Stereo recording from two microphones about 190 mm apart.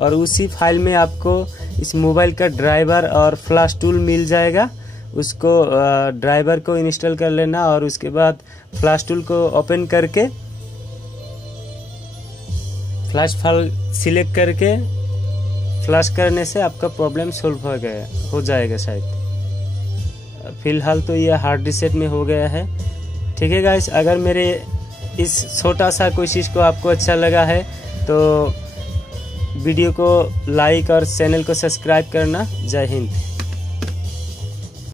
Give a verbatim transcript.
और उसी फाइल में आपको इस मोबाइल का ड्राइवर और फ्लैश टूल मिल जाएगा। उसको ड्राइवर को इंस्टॉल कर लेना और उसके बाद फ्लैश टूल को ओपन करके फ्लैश फाइल सिलेक्ट करके फ्लैश करने से आपका प्रॉब्लम सोल्व हो गया हो जाएगा शायद। फिलहाल तो यह हार्ड रीसेट में हो गया है। ठीक है गाइस, अगर मेरे इस छोटा सा कोशिश को आपको अच्छा लगा है तो वीडियो को लाइक और चैनल को सब्सक्राइब करना। जय हिंद।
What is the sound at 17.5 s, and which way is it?
Speech, 10° left (ahead or behind).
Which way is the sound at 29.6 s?
15° left (ahead or behind).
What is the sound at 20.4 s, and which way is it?
Speech, 10° left (ahead or behind).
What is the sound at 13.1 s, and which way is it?
Speech, 25° left (ahead or behind).